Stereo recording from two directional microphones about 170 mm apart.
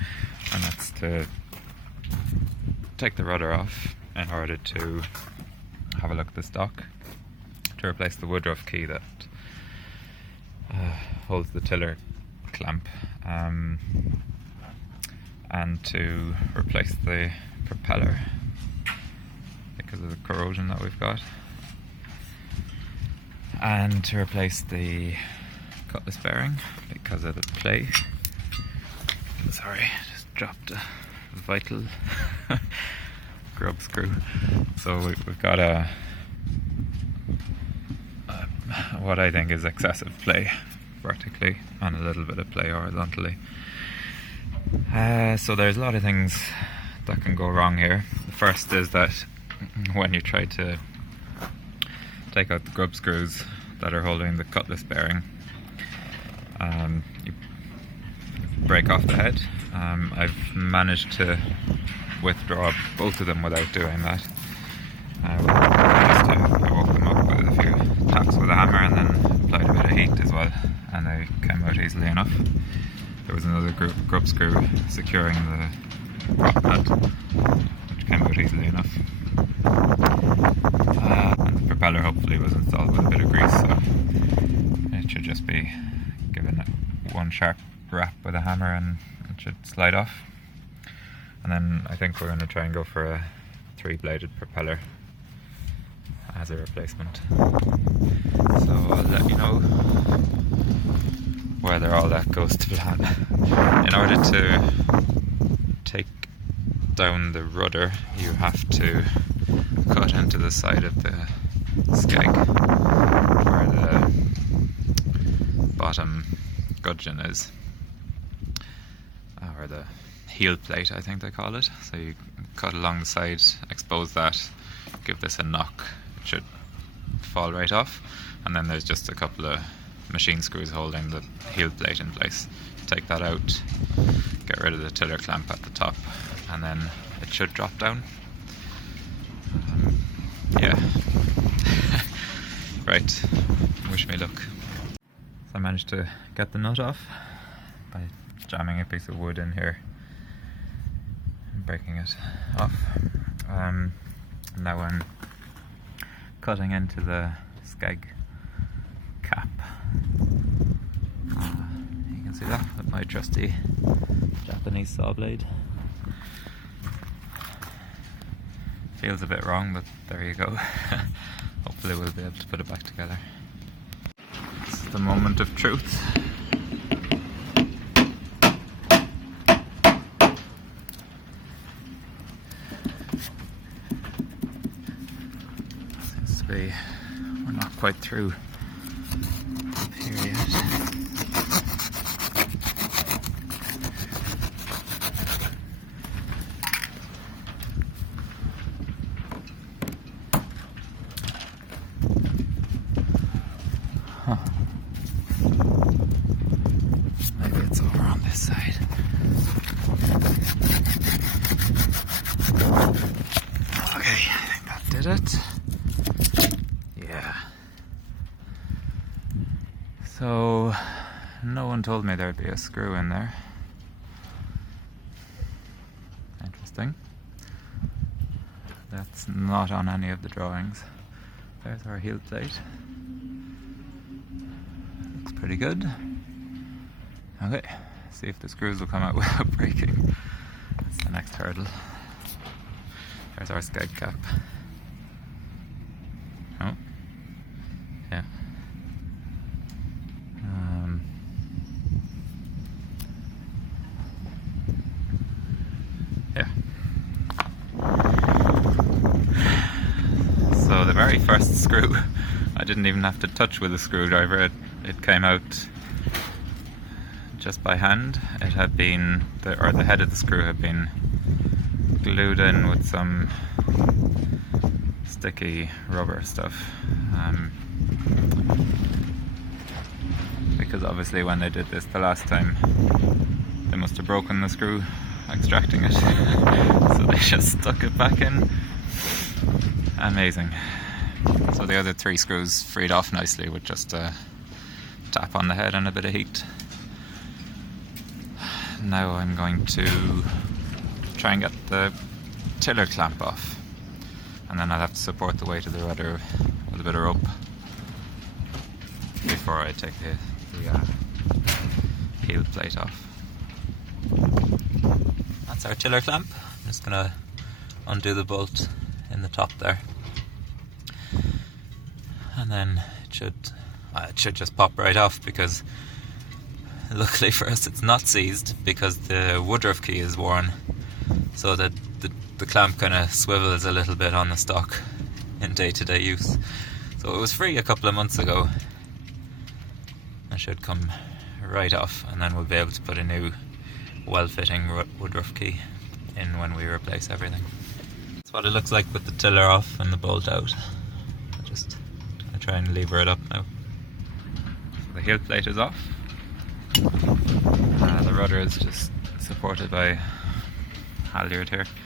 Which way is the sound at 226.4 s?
10° right (ahead or behind).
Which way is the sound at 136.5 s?
10° right (ahead or behind).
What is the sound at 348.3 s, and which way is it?
Speech, 15° right (ahead or behind).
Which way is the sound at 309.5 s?
10° right (ahead or behind).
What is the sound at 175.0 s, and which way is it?
Speech, 15° right (ahead or behind).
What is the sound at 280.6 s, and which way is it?
Speech, 5° left (ahead or behind).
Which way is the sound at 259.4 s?
10° right (ahead or behind).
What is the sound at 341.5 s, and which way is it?
Speech, 15° right (ahead or behind).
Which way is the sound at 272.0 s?
10° right (ahead or behind).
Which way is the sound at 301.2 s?
10° right (ahead or behind).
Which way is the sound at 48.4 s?
10° left (ahead or behind).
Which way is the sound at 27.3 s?
10° right (ahead or behind).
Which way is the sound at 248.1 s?
5° right (ahead or behind).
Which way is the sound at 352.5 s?
25° right (ahead or behind).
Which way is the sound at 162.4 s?
Centre (ahead or behind).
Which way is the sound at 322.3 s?
15° right (ahead or behind).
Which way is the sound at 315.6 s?
15° right (ahead or behind).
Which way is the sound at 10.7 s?
5° left (ahead or behind).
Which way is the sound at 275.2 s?
10° right (ahead or behind).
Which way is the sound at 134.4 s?
5° right (ahead or behind).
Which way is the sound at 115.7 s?
5° right (ahead or behind).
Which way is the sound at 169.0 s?
15° right (ahead or behind).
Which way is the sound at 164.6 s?
35° left (ahead or behind).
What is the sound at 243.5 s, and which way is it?
Speech, centre (ahead or behind).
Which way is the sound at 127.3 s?
10° right (ahead or behind).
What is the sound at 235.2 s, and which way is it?
Speech, 5° right (ahead or behind).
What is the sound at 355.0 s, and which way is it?
Speech, 5° right (ahead or behind).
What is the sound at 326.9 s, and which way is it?
Speech, 20° right (ahead or behind).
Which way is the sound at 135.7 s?
5° right (ahead or behind).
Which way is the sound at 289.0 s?
10° right (ahead or behind).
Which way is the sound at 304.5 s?
5° right (ahead or behind).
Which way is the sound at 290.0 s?
5° right (ahead or behind).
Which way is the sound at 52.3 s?
5° right (ahead or behind).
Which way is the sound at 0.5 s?
10° right (ahead or behind).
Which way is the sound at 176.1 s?
10° left (ahead or behind).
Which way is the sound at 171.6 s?
15° right (ahead or behind).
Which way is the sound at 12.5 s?
Centre (ahead or behind).